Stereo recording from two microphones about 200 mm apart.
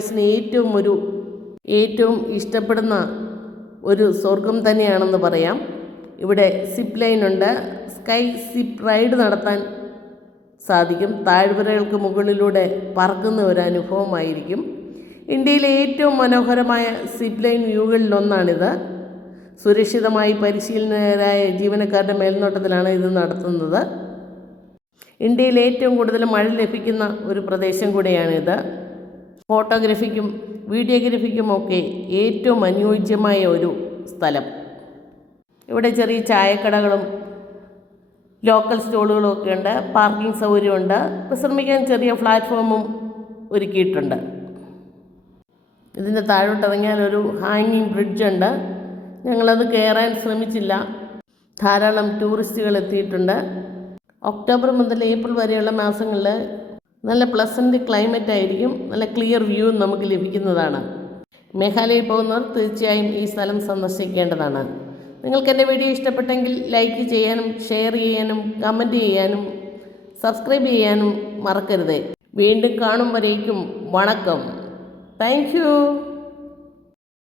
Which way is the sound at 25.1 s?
10° left (ahead or behind).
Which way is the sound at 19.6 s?
10° left (ahead or behind).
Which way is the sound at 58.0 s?
15° left (ahead or behind).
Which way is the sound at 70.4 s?
15° left (ahead or behind).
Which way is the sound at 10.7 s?
10° left (ahead or behind).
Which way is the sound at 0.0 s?
15° left (ahead or behind).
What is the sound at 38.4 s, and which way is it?
A man's voice, 10° left (ahead or behind).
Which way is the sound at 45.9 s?
10° left (ahead or behind).